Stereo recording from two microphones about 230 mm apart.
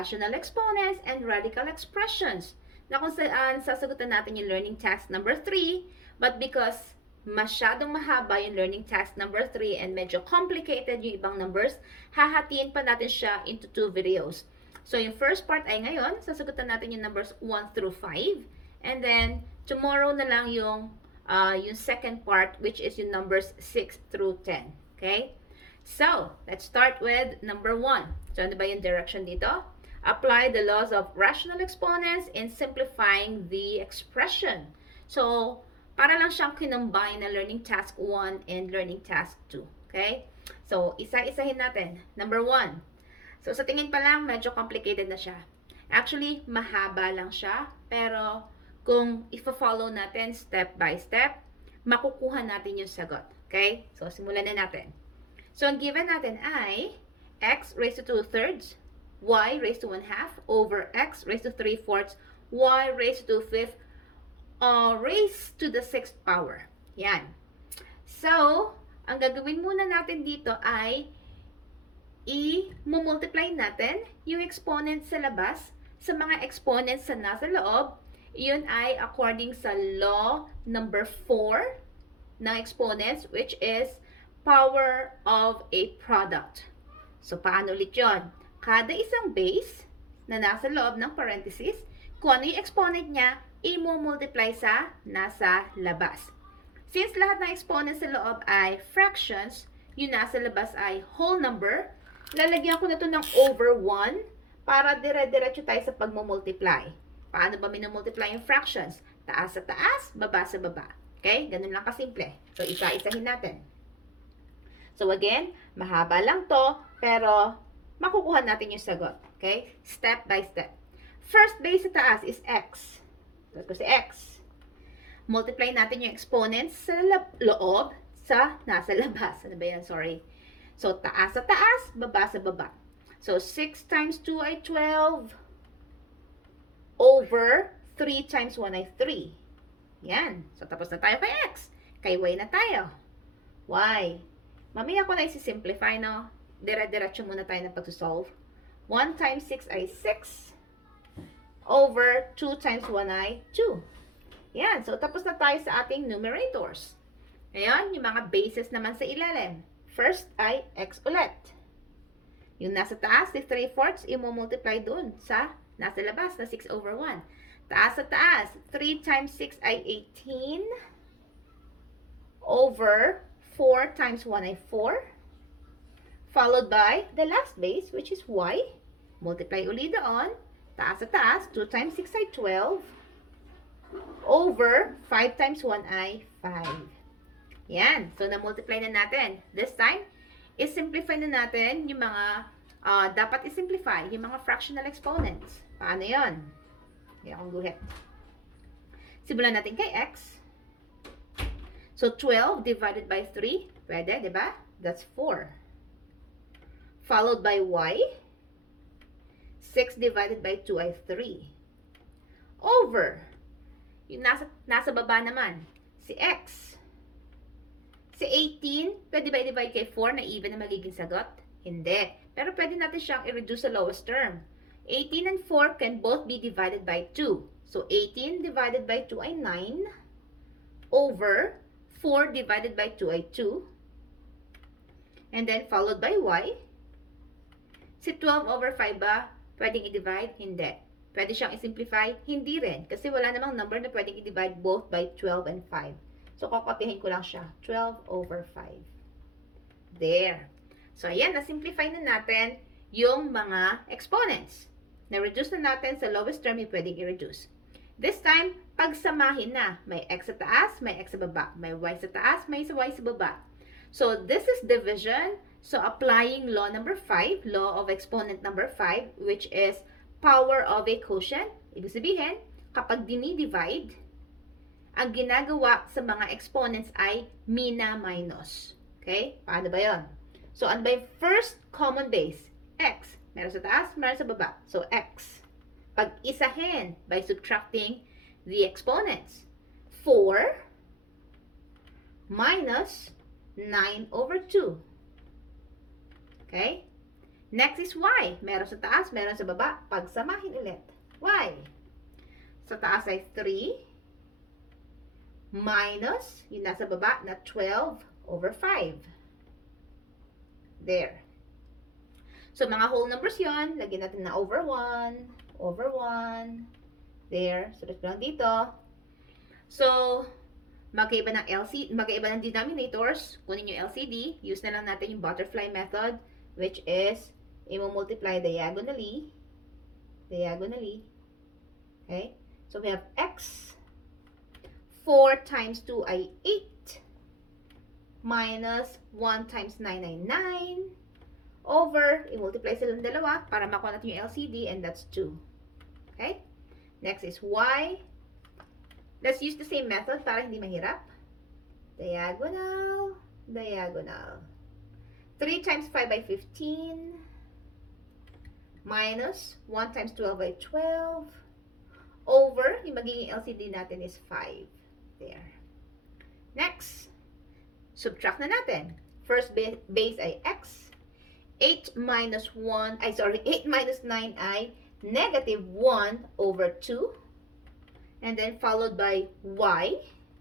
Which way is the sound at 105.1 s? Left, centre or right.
Right.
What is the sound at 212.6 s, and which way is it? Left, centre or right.
Speech, right.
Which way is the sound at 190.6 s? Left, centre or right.
Right.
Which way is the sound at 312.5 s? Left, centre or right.
Right.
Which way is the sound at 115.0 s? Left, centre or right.
Right.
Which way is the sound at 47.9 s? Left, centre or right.
Right.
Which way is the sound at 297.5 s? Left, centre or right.
Right.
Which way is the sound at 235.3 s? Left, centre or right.
Right.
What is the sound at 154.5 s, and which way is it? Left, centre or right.
A woman's voice, right.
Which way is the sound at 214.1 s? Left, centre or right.
Right.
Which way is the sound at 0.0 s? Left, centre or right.
Right.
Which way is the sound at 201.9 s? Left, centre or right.
Right.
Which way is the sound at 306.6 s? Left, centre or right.
Right.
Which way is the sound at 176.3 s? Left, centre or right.
Right.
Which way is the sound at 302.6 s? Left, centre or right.
Right.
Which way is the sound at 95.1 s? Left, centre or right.
Right.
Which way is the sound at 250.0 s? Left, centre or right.
Right.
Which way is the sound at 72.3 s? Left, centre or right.
Right.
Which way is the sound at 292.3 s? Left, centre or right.
Right.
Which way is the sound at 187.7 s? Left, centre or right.
Right.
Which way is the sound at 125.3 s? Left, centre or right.
Right.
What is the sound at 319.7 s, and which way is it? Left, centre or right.
A woman's voice, right.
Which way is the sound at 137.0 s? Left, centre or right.
Right.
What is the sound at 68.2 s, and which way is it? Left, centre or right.
A woman's voice, right.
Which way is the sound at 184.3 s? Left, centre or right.
Right.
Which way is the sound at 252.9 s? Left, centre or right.
Right.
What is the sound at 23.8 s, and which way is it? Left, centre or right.
A woman's voice, right.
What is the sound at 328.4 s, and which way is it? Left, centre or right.
Speech, centre.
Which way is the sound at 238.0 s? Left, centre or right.
Right.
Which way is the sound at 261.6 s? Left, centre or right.
Right.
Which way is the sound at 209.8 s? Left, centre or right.
Right.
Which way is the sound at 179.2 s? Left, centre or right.
Right.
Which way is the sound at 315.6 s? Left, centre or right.
Right.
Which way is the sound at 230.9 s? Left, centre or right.
Right.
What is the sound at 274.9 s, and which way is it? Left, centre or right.
A woman's voice, right.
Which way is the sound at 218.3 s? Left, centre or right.
Right.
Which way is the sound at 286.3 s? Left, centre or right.
Right.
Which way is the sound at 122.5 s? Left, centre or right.
Right.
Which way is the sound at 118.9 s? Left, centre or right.
Right.